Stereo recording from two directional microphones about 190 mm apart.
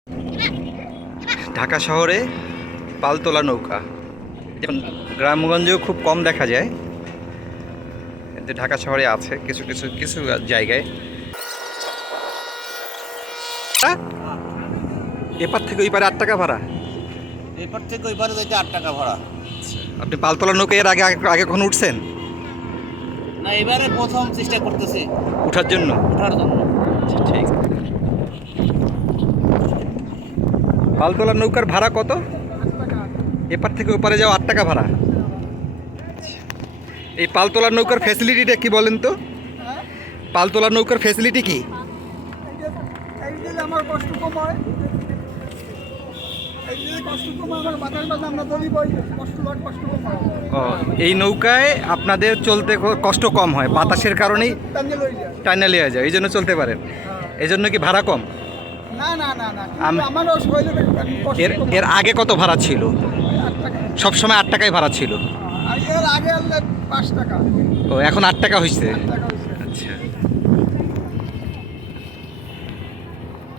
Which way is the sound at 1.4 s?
Centre (ahead or behind).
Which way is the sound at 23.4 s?
35° right (ahead or behind).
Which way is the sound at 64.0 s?
5° right (ahead or behind).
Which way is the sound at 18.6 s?
35° right (ahead or behind).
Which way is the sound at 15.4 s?
5° left (ahead or behind).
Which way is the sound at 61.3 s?
Centre (ahead or behind).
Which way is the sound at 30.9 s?
10° right (ahead or behind).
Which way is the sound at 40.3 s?
25° right (ahead or behind).